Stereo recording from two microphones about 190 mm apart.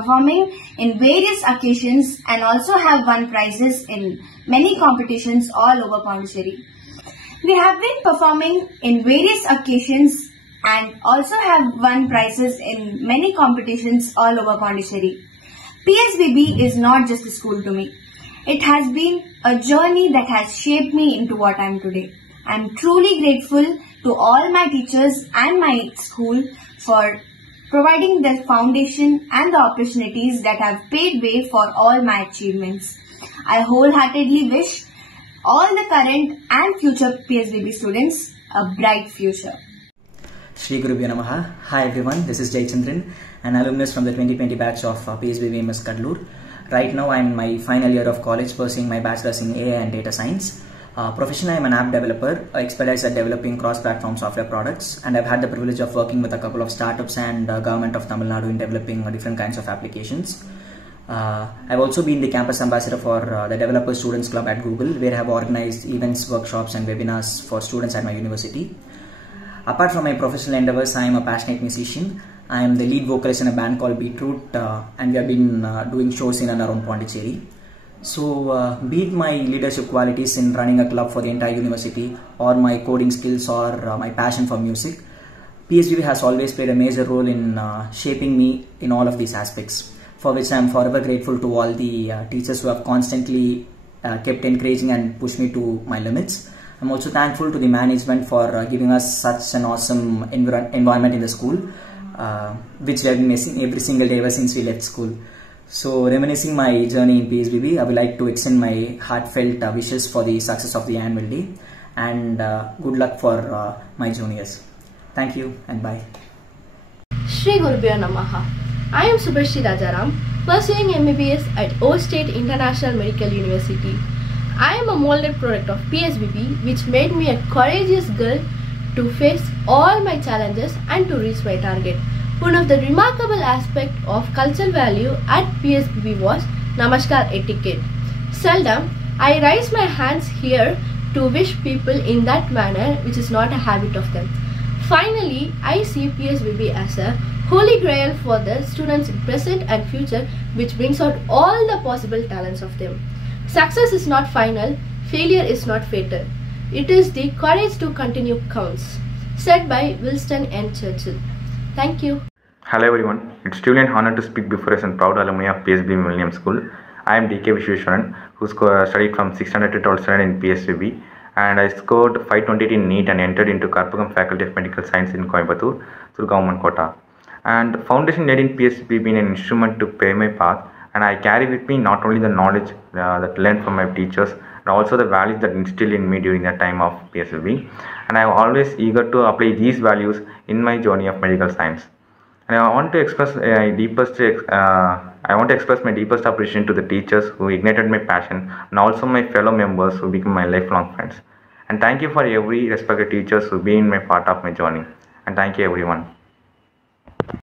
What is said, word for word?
performing in various occasions and also have won prizes in many competitions all over Pondicherry. We have been performing in various occasions and also have won prizes in many competitions all over Pondicherry. P S V B is not just a school to me. It has been a journey that has shaped me into what I am today. I am truly grateful to all my teachers and my school for providing the foundation and the opportunities that have paved way for all my achievements. I wholeheartedly wish all the current and future P S V B students a bright future. Shri Gurubhyo Namaha. Hi everyone, this is Jayachandran, an alumnus from the twenty twenty batch of uh, P S V B M S Kadlur. Right now I am in my final year of college pursuing my bachelor's in A I and data science. Uh, professionally I am an app developer, expertise at developing cross-platform software products, and I've had the privilege of working with a couple of startups and uh, government of Tamil Nadu in developing uh, different kinds of applications. Uh, I've also been the campus ambassador for uh, the Developer Students Club at Google, where I have organized events, workshops and webinars for students at my university. Apart from my professional endeavors, I am a passionate musician. I am the lead vocalist in a band called Beetroot, uh, and we have been uh, doing shows in and around Pondicherry. So, uh, be it my leadership qualities in running a club for the entire university, or my coding skills, or uh, my passion for music, P S V B has always played a major role in uh, shaping me in all of these aspects, for which I am forever grateful to all the uh, teachers who have constantly uh, kept encouraging and pushed me to my limits. I'm also thankful to the management for uh, giving us such an awesome envir environment in the school, uh, which we have been missing every single day ever since we left school. So, reminiscing my journey in P S V B, I would like to extend my heartfelt uh, wishes for the success of the annual day, and uh, good luck for uh, my juniors. Thank you and bye. Shri Gurubhyo Namaha. I am Subhashri Rajaram, pursuing M B B S at O State International Medical University. I am a molded product of P S V B, which made me a courageous girl to face all my challenges and to reach my target. One of the remarkable aspects of cultural value at P S V B was Namaskar etiquette. Seldom I raise my hands here to wish people in that manner, which is not a habit of them. Finally, I see P S V B as a holy grail for the students in present and future, which brings out all the possible talents of them. Success is not final, failure is not fatal. It is the courage to continue counts, said by Winston and Churchill. Thank you. Hello everyone, it's truly an honor to speak before us and proud alumni of P S V B Millennium School. I am D K Vishweshwaran, who studied from sixth standard to twelfth standard in P S V B, and I scored five twenty-eight in NEET and entered into Karpagam Faculty of Medical Science in Coimbatore through Government Quota. And foundation led in P S V B been an instrument to pave my path, and I carry with me not only the knowledge uh, that I learned from my teachers, but also the values that instilled in me during that time of P S V B. And I am always eager to apply these values in my journey of medical science. And I want to express uh, deepest. Uh, I want to express my deepest appreciation to the teachers who ignited my passion, and also my fellow members who became my lifelong friends. And thank you for every respected teachers who have been my part of my journey. And thank you everyone.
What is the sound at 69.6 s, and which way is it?
A man's voice, 20° left (ahead or behind).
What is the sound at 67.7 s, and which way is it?
Speech, 20° left (ahead or behind).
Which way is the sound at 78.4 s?
20° left (ahead or behind).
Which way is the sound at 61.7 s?
20° left (ahead or behind).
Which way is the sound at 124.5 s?
Centre (ahead or behind).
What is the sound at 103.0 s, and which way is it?
Speech, 15° left (ahead or behind).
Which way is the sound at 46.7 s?
20° left (ahead or behind).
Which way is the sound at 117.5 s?
Centre (ahead or behind).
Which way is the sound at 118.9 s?
Centre (ahead or behind).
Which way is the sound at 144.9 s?
Centre (ahead or behind).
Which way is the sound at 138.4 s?
Centre (ahead or behind).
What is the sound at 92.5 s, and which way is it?
Speech, 15° left (ahead or behind).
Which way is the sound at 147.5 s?
Centre (ahead or behind).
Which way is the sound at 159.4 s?
Centre (ahead or behind).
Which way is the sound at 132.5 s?
Centre (ahead or behind).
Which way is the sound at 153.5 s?
Centre (ahead or behind).